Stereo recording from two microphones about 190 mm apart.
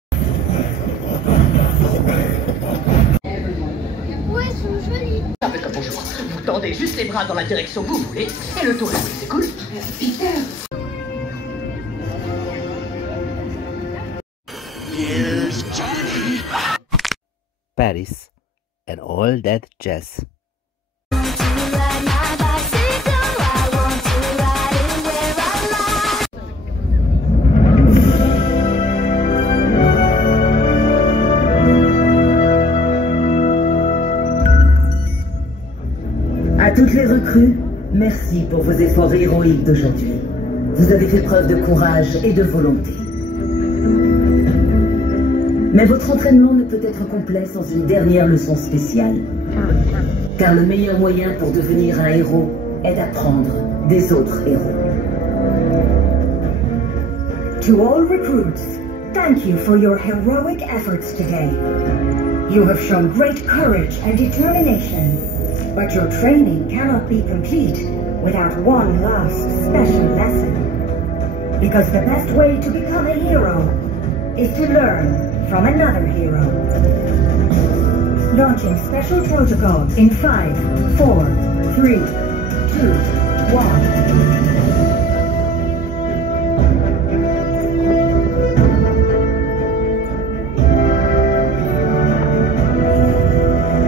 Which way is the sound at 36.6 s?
35° left (ahead or behind).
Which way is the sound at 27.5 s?
40° left (ahead or behind).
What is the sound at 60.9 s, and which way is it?
Speech, 45° left (ahead or behind).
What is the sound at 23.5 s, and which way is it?
Music, centre (ahead or behind).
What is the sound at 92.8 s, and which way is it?
Music, 45° left (ahead or behind).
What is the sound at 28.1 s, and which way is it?
Music, 30° left (ahead or behind).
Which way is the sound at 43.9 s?
30° left (ahead or behind).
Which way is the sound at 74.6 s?
35° left (ahead or behind).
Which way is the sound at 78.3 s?
30° left (ahead or behind).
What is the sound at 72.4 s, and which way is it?
A woman's voice, 35° left (ahead or behind).